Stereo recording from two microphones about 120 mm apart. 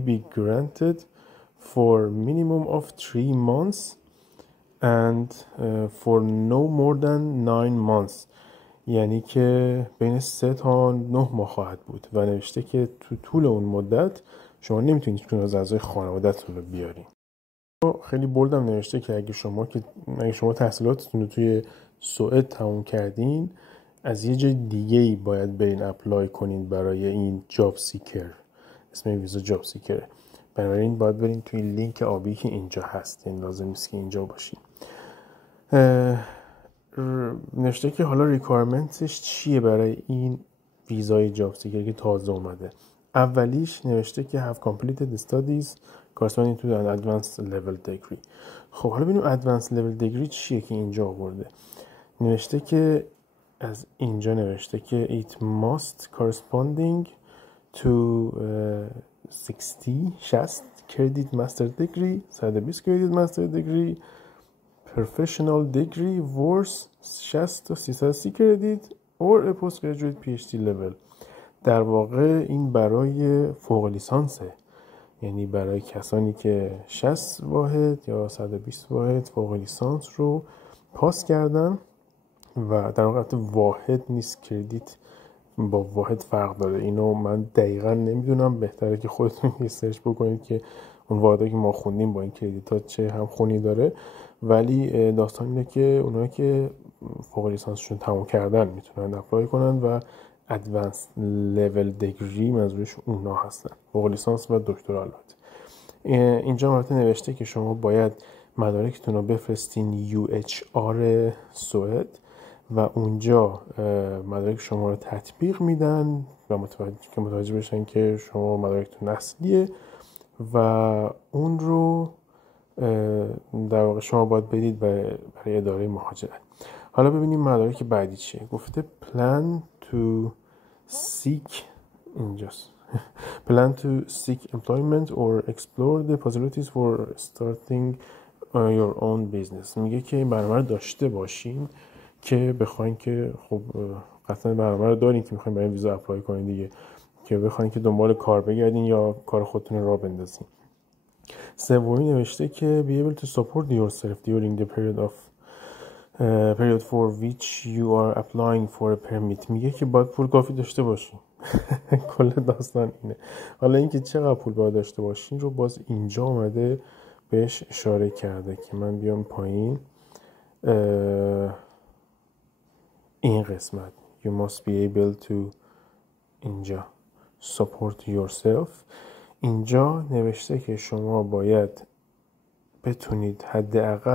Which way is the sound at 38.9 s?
20° left (ahead or behind).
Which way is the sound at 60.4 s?
20° right (ahead or behind).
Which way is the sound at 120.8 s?
Centre (ahead or behind).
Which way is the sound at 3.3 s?
35° right (ahead or behind).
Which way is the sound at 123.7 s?
5° left (ahead or behind).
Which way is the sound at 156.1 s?
20° left (ahead or behind).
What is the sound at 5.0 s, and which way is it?
Speech, 20° right (ahead or behind).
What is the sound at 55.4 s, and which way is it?
Speech, 30° right (ahead or behind).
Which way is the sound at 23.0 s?
25° left (ahead or behind).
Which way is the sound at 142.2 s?
15° left (ahead or behind).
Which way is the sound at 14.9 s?
20° left (ahead or behind).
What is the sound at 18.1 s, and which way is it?
Speech, 20° left (ahead or behind).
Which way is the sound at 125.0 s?
10° left (ahead or behind).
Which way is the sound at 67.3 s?
10° right (ahead or behind).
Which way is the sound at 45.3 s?
20° left (ahead or behind).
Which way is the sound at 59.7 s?
20° left (ahead or behind).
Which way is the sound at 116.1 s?
Centre (ahead or behind).